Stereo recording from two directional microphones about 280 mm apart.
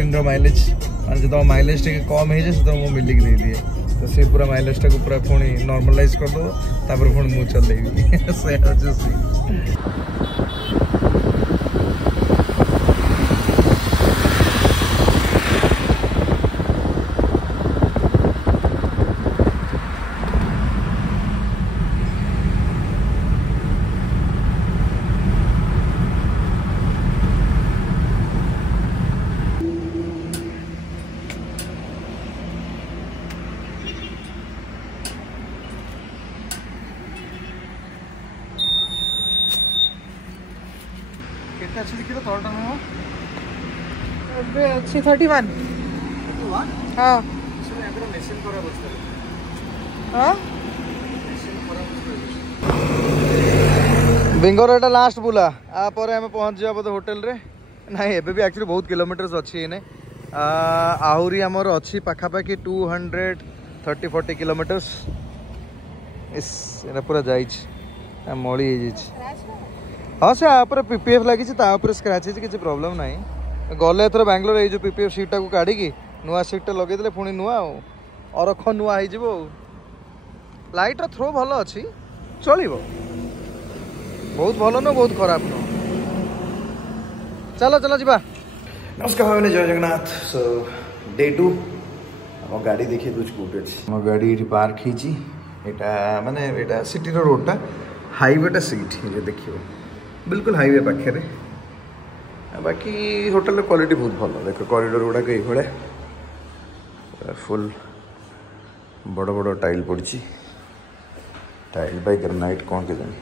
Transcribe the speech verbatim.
mileage जो mileage टे कम है से मुझे मिलिक दे दिए तो सी पूरा माइलेज टाक पूरा पुणी नॉर्मलाइज कर दो तापर पुणी मुझे चलेगी से अच्छी थर्टी वन हाँ बिंगोर एटा लास्ट बुला आप आम पहुँच जा बोधे होटेल रे नहीं एबे भी एक्चुअली बहुत किलोमीटर्स अच्छी इने आहरी आमर अच्छी पाखापाखि two hundred thirty forty kilometres इस पूरा जाइए मली हाँ से आप पीपीएफ लगी स्क्राच किसी प्रॉब्लम ना गले एथर बैंगलोर ये जो पीपीएफ सीटा को काढ़ी नुआ सीटा लगे पुणी नुआ अरख नुआ हो लाइट थ्रो भल अच्छी चलो बहुत भल नुह बहुत खराब नुह चलो चलो जा नमस्कार भाई जय जगन्नाथ सो डे टू आम गाड़ी देखिए तो स्कूटी अच्छी आम गाड़ी ये पार्क होटा माने यहाँ सिटी रोडटा हाईवेटा सीट ये देखिए बिल्कुल हाईवे पाखे बाकी होटेल क्वालिटी बहुत भल देख कॉरिडोर गुड़ाक ये फुल बड़ बड़ टाइल पड़ी टाइल बाय ग्रेनाइट कौन के जाने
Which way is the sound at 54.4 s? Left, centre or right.
Centre.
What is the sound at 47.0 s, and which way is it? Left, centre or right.
Speech, centre.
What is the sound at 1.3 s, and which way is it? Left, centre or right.
Speech, centre.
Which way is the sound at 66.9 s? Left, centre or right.
Centre.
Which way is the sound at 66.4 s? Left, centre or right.
Left.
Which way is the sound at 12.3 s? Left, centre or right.
Centre.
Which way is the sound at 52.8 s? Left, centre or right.
Left.